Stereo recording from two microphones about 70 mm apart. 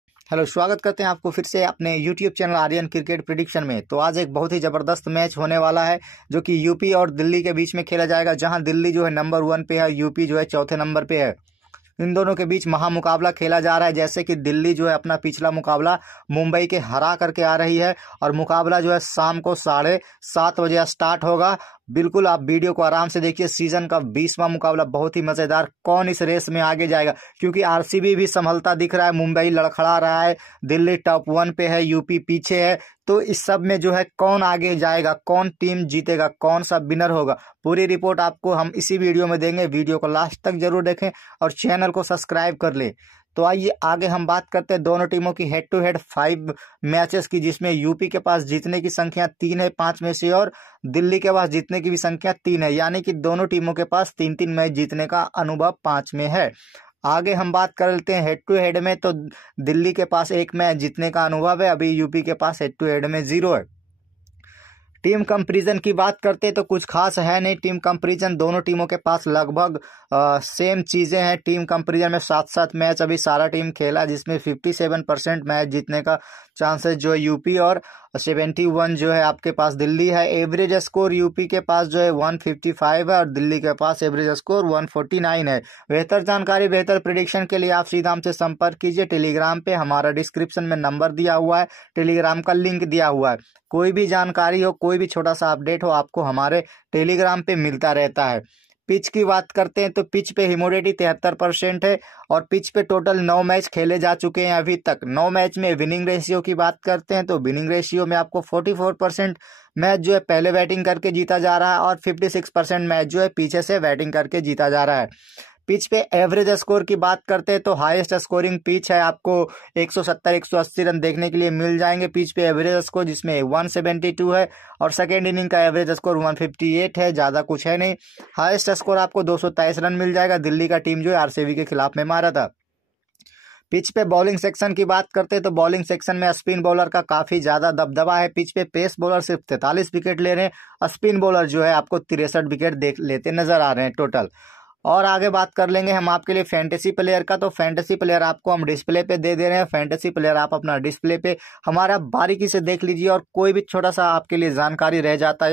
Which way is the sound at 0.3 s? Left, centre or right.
Right.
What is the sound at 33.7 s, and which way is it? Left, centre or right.
Speech, right.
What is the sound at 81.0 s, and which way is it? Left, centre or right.
Speech, right.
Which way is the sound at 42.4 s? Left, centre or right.
Right.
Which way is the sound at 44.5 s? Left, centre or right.
Right.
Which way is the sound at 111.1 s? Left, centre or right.
Right.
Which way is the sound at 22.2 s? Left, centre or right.
Right.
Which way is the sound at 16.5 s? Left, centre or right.
Right.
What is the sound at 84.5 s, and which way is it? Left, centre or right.
Speech, right.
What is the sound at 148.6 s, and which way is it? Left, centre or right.
Speech, right.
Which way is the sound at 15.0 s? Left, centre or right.
Right.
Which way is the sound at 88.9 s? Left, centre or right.
Right.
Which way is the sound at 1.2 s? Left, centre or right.
Right.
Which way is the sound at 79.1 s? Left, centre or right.
Right.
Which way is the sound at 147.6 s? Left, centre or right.
Right.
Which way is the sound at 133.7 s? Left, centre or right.
Right.